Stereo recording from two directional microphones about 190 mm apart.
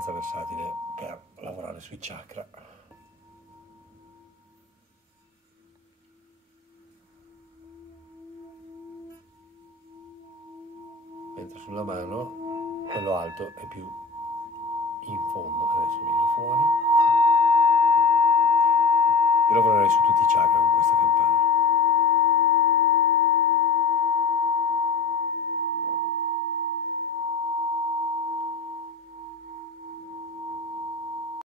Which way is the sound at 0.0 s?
45° right (ahead or behind).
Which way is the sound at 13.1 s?
40° right (ahead or behind).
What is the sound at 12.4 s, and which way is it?
Music, 20° right (ahead or behind).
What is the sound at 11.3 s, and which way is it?
Speech, 40° right (ahead or behind).